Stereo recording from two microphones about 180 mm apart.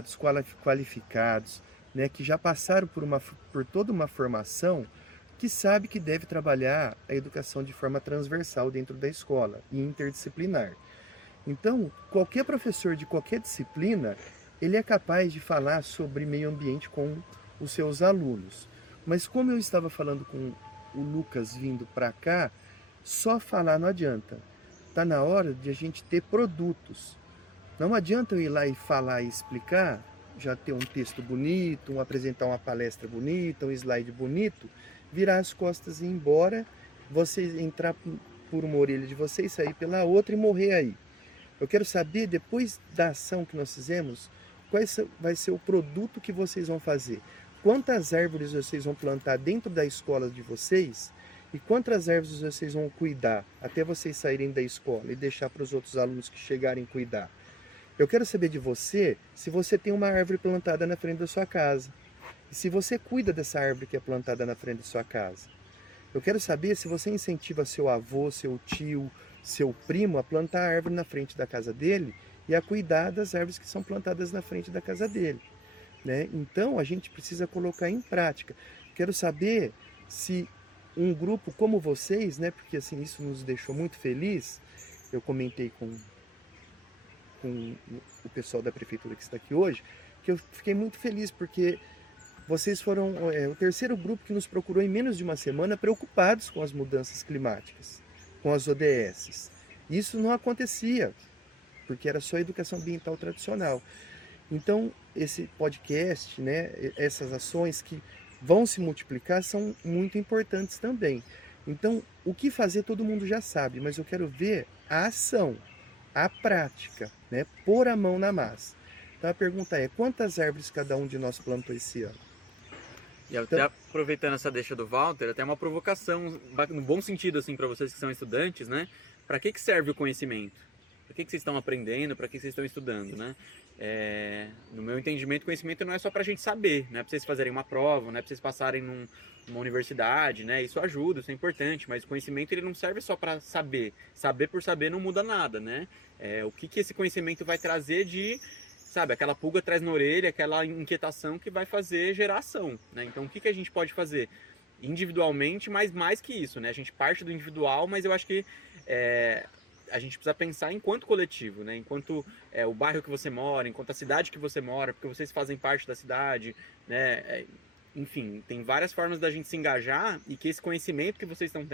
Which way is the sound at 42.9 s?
55° right (ahead or behind).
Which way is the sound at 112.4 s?
50° right (ahead or behind).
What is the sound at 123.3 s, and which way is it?
Speech, 55° right (ahead or behind).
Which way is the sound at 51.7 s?
55° right (ahead or behind).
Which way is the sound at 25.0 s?
70° right (ahead or behind).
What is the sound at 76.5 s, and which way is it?
Speech, 55° right (ahead or behind).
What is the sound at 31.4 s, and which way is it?
Speech, 65° right (ahead or behind).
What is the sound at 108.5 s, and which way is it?
Speech, 50° right (ahead or behind).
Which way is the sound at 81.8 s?
55° right (ahead or behind).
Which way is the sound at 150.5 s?
70° right (ahead or behind).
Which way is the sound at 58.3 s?
55° right (ahead or behind).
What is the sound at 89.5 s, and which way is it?
Speech, 55° right (ahead or behind).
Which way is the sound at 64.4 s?
50° right (ahead or behind).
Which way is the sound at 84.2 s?
55° right (ahead or behind).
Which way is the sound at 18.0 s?
90° right.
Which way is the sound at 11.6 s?
60° right (ahead or behind).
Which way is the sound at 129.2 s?
65° right (ahead or behind).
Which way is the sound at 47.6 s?
60° right (ahead or behind).